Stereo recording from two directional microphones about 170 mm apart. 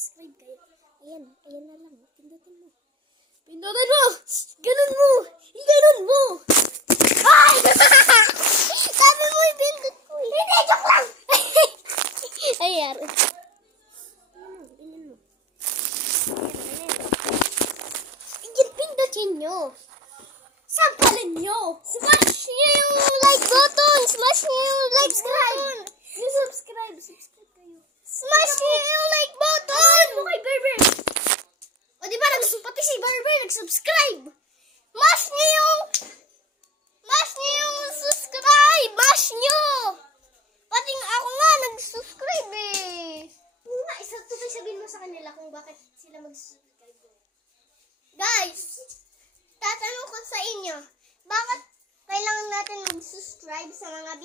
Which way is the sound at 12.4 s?
30° right (ahead or behind).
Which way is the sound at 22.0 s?
80° right.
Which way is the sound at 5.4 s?
30° right (ahead or behind).